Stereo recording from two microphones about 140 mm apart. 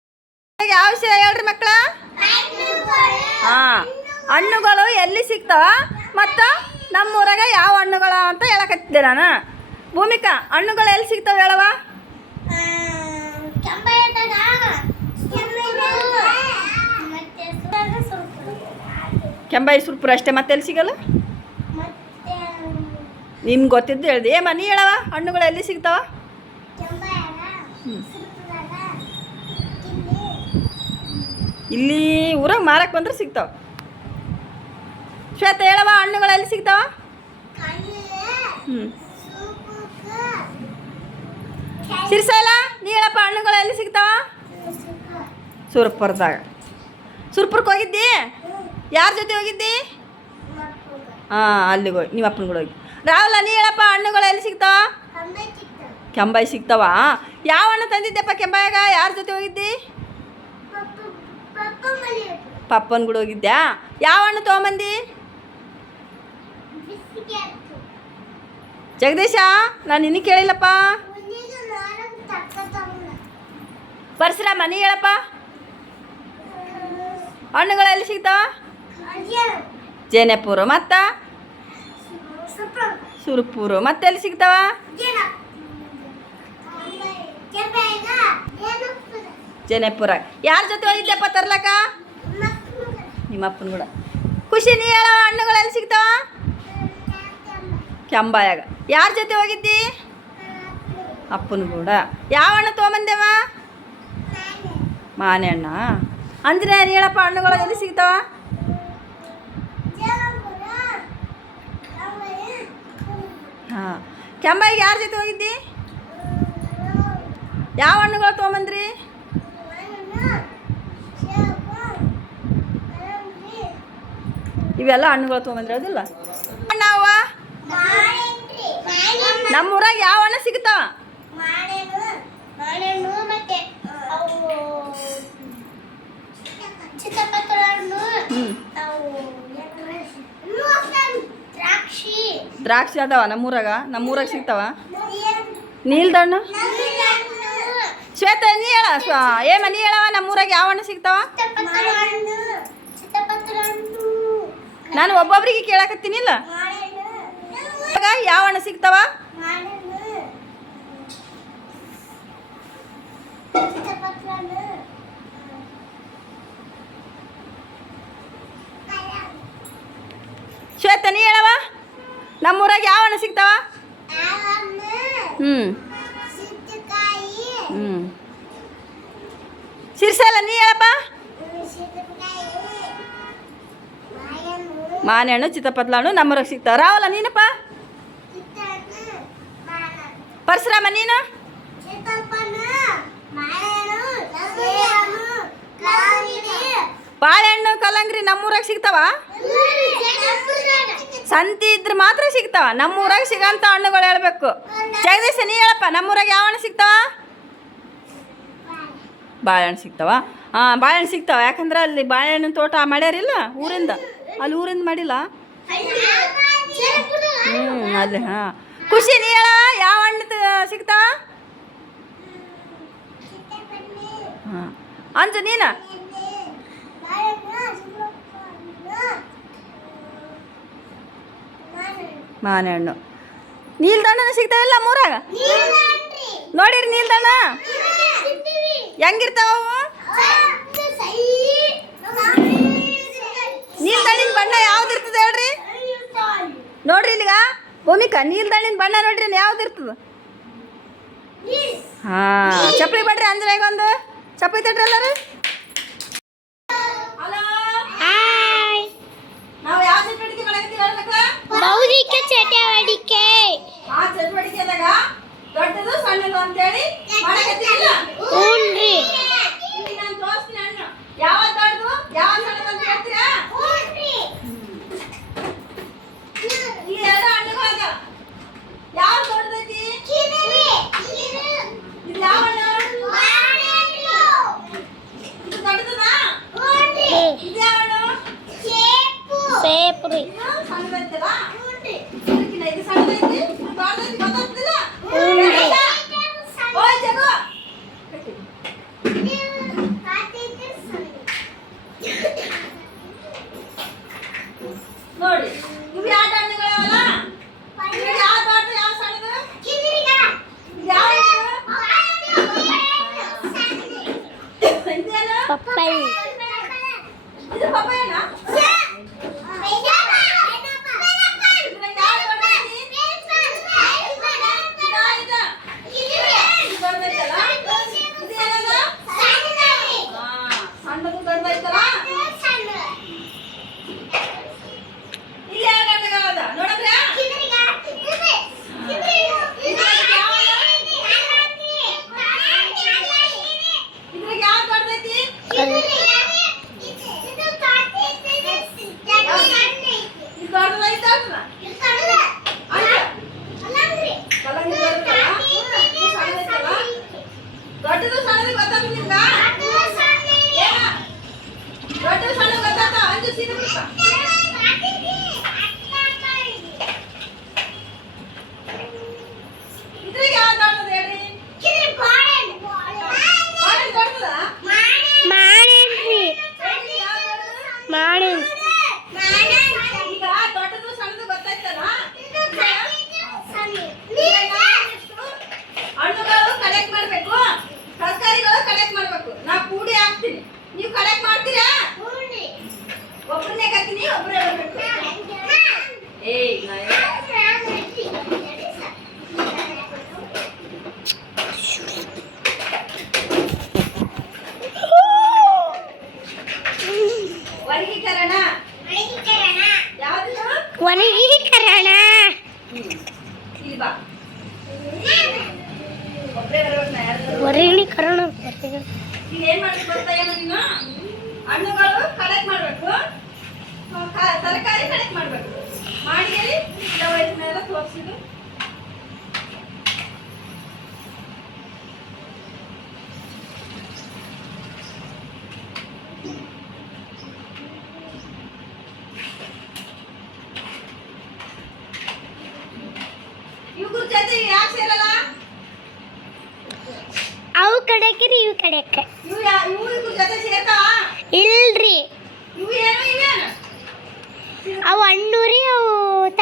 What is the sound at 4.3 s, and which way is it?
A woman's voice, 15° right (ahead or behind).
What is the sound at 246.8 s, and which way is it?
A woman's voice, 20° right (ahead or behind).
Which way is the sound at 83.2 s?
5° right (ahead or behind).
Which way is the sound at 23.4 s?
Centre (ahead or behind).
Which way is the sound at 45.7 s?
10° right (ahead or behind).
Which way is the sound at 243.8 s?
Centre (ahead or behind).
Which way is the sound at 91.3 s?
10° right (ahead or behind).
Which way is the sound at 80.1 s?
5° right (ahead or behind).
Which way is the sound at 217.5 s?
Centre (ahead or behind).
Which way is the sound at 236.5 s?
10° right (ahead or behind).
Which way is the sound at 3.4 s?
15° right (ahead or behind).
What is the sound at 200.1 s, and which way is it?
A child's voice, 80° right.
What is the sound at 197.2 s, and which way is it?
A woman's voice, 5° right (ahead or behind).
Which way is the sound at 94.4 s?
5° right (ahead or behind).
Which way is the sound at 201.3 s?
5° right (ahead or behind).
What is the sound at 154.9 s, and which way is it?
A woman's voice, 5° right (ahead or behind).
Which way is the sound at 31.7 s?
Centre (ahead or behind).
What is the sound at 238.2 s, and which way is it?
Children playing, 50° right (ahead or behind).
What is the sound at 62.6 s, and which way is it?
A woman's voice, centre (ahead or behind).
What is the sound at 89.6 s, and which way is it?
A woman's voice, 5° right (ahead or behind).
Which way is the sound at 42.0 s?
5° right (ahead or behind).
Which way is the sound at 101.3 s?
5° right (ahead or behind).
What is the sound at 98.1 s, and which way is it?
A woman's voice, 5° right (ahead or behind).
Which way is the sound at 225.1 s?
10° right (ahead or behind).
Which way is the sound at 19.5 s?
Centre (ahead or behind).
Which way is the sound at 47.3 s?
5° right (ahead or behind).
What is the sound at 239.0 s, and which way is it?
A woman's voice, centre (ahead or behind).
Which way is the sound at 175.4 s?
5° right (ahead or behind).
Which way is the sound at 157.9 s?
Centre (ahead or behind).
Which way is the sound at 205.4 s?
5° left (ahead or behind).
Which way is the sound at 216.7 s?
75° right (ahead or behind).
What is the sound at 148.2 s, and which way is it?
A woman's voice, 5° right (ahead or behind).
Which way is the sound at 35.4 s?
5° right (ahead or behind).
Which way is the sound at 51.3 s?
Centre (ahead or behind).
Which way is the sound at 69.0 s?
Centre (ahead or behind).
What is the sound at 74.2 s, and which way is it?
A woman's voice, 5° right (ahead or behind).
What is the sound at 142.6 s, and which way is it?
A woman's voice, 5° right (ahead or behind).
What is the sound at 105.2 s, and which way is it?
A woman's voice, 5° right (ahead or behind).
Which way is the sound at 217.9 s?
10° left (ahead or behind).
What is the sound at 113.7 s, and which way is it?
A woman's voice, 10° right (ahead or behind).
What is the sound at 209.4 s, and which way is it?
A woman's voice, centre (ahead or behind).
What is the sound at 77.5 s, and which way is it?
A woman's voice, 5° right (ahead or behind).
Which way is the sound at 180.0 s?
Centre (ahead or behind).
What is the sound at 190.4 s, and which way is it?
A woman's voice, centre (ahead or behind).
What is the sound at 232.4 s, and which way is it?
A woman's voice, 20° right (ahead or behind).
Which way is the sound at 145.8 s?
5° right (ahead or behind).